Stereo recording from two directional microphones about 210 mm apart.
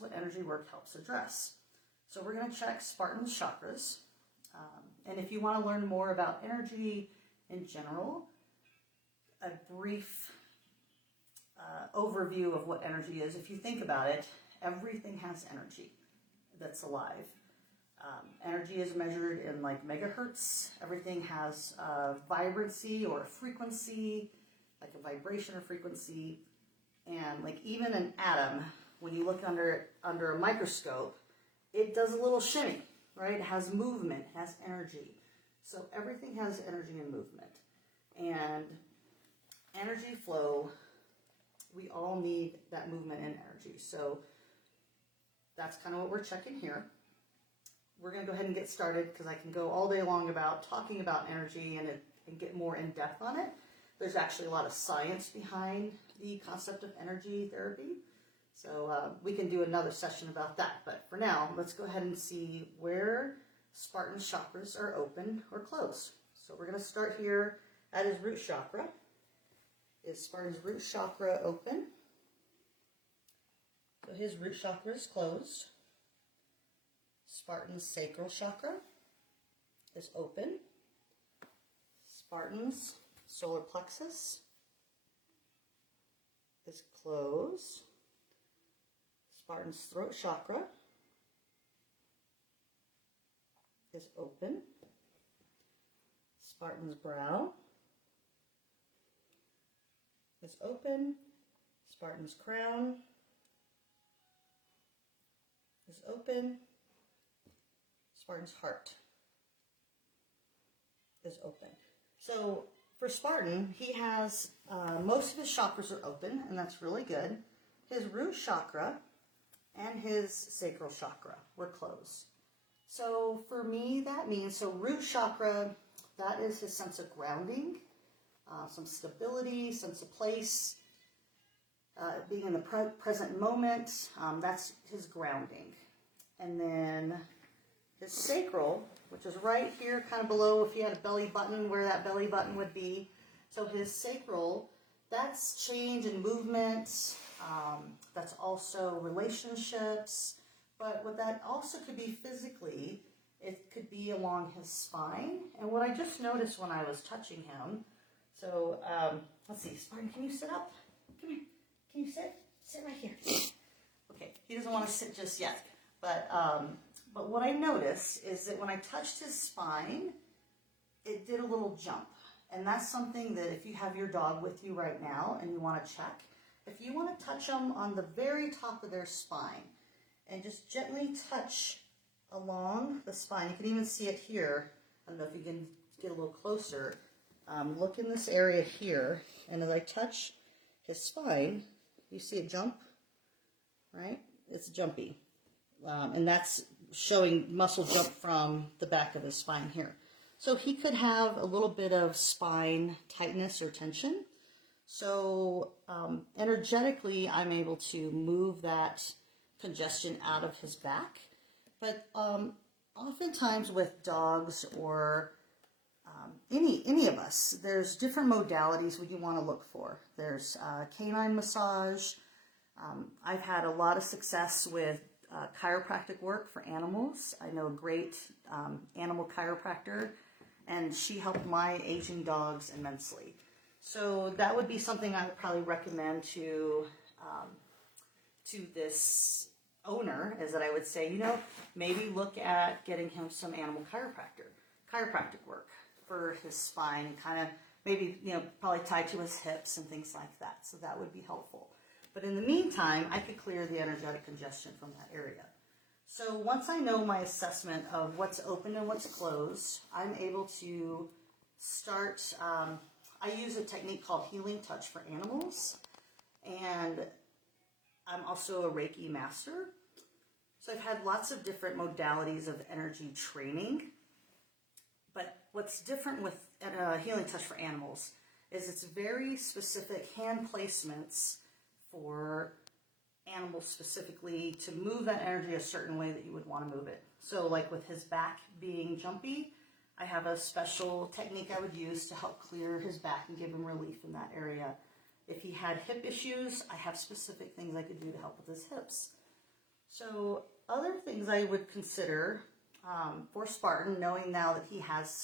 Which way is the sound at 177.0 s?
10° right (ahead or behind).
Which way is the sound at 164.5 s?
Centre (ahead or behind).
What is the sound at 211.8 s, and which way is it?
Speech, 30° right (ahead or behind).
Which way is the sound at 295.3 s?
10° right (ahead or behind).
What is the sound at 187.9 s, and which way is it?
Speech, 20° right (ahead or behind).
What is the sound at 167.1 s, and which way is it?
A woman's voice, 10° right (ahead or behind).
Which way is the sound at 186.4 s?
15° right (ahead or behind).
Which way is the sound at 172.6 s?
10° right (ahead or behind).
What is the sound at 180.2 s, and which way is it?
A woman's voice, 10° right (ahead or behind).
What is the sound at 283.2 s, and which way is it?
Speech, 10° right (ahead or behind).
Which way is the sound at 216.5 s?
15° right (ahead or behind).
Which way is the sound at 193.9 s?
20° right (ahead or behind).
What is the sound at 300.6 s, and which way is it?
Speech, 10° right (ahead or behind).